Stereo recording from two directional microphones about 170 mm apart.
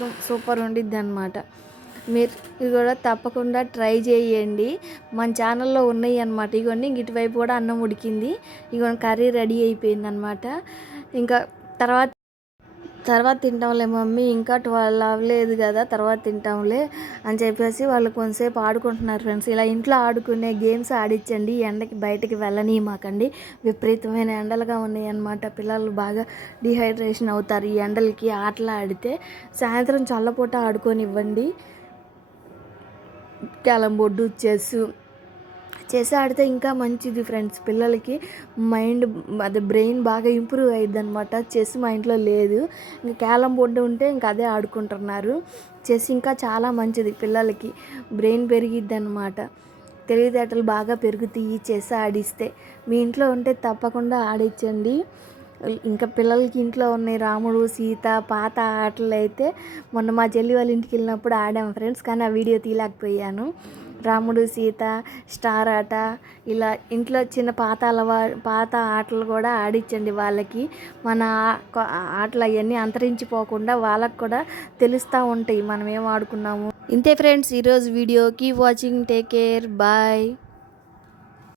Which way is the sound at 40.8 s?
15° right (ahead or behind).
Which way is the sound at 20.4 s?
15° right (ahead or behind).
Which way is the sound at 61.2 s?
15° right (ahead or behind).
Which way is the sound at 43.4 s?
10° right (ahead or behind).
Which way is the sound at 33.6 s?
25° right (ahead or behind).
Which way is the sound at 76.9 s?
60° right (ahead or behind).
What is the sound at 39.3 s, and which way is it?
Speech, 20° right (ahead or behind).